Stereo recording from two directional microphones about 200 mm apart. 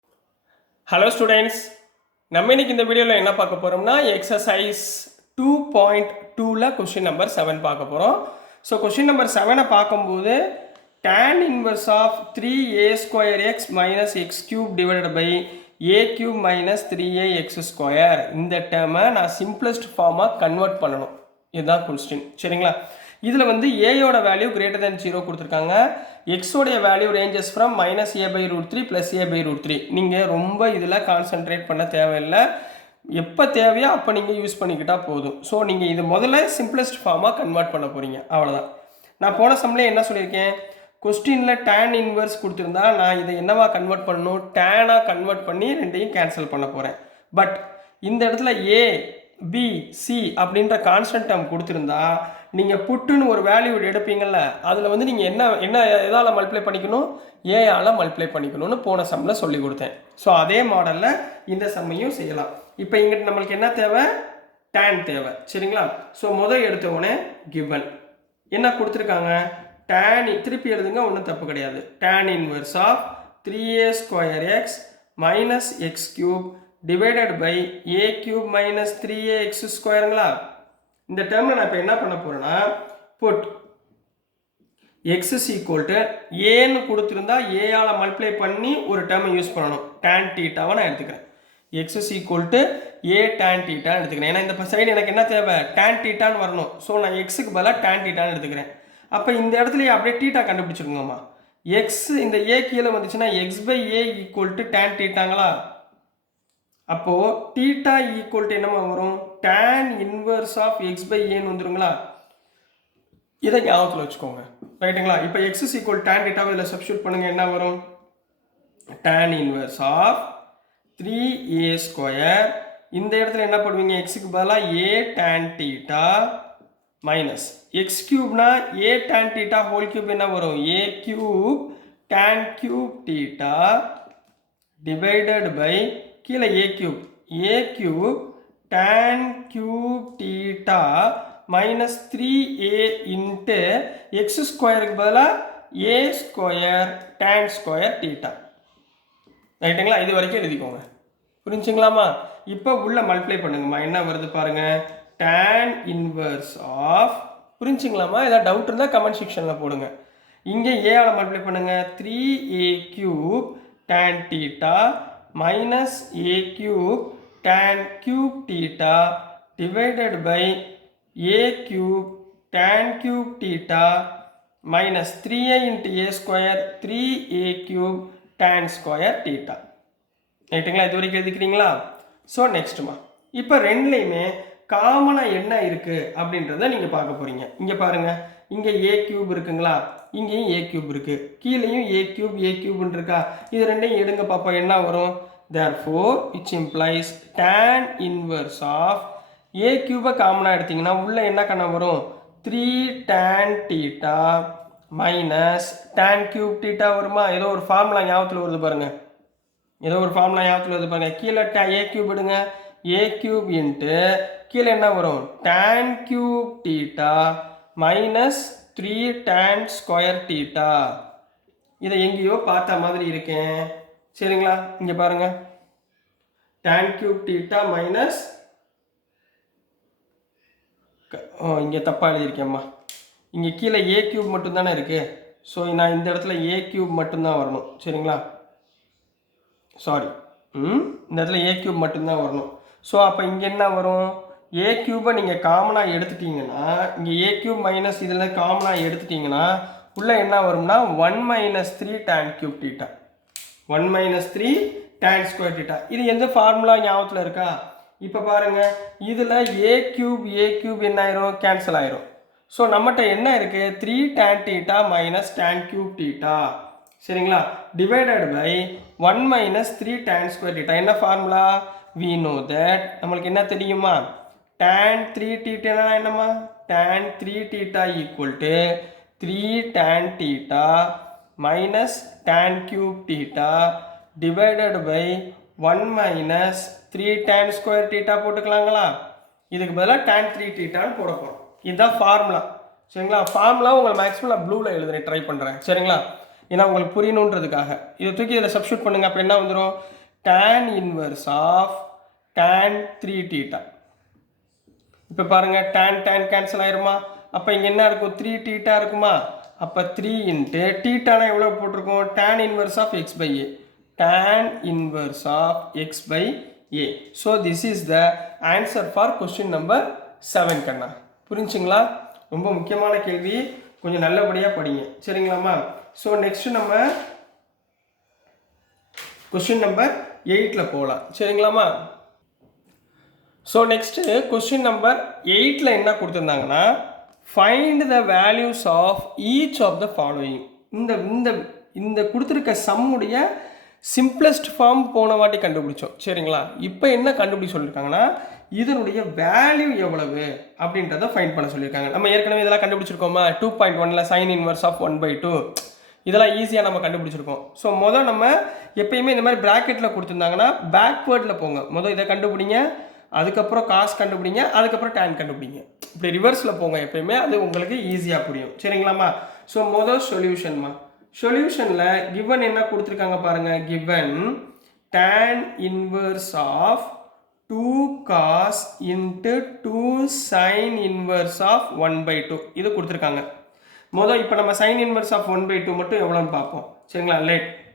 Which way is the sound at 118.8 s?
45° left (ahead or behind).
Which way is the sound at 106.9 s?
40° left (ahead or behind).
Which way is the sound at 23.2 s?
40° left (ahead or behind).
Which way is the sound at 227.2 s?
45° left (ahead or behind).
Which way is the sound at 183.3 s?
40° left (ahead or behind).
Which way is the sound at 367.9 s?
45° left (ahead or behind).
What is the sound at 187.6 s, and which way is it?
Speech, 35° left (ahead or behind).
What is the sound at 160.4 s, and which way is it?
Speech, 40° left (ahead or behind).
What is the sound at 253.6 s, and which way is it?
Speech, 40° left (ahead or behind).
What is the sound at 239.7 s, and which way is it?
Speech, 25° left (ahead or behind).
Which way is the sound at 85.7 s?
45° left (ahead or behind).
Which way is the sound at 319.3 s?
25° left (ahead or behind).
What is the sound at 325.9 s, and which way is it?
Speech, 45° left (ahead or behind).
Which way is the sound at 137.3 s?
35° left (ahead or behind).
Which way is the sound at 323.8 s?
45° left (ahead or behind).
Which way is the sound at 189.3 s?
40° left (ahead or behind).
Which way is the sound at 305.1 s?
35° left (ahead or behind).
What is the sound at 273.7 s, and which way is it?
Speech, 30° left (ahead or behind).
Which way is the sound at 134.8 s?
40° left (ahead or behind).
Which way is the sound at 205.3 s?
20° left (ahead or behind).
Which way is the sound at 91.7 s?
35° left (ahead or behind).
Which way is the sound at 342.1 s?
45° left (ahead or behind).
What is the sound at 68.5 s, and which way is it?
A man's voice, 50° left (ahead or behind).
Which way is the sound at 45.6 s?
40° left (ahead or behind).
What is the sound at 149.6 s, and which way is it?
Speech, 35° left (ahead or behind).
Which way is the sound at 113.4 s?
35° left (ahead or behind).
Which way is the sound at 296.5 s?
35° left (ahead or behind).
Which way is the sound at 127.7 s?
40° left (ahead or behind).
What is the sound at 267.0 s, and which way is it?
Speech, 45° left (ahead or behind).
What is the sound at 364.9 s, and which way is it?
Speech, 50° left (ahead or behind).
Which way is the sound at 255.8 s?
40° left (ahead or behind).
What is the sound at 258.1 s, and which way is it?
Speech, 40° left (ahead or behind).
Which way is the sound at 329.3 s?
45° left (ahead or behind).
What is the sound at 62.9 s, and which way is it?
Speech, 50° left (ahead or behind).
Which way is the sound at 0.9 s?
30° left (ahead or behind).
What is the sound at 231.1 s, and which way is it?
Speech, 35° left (ahead or behind).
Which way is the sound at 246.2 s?
40° left (ahead or behind).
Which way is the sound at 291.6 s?
40° left (ahead or behind).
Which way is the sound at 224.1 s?
40° left (ahead or behind).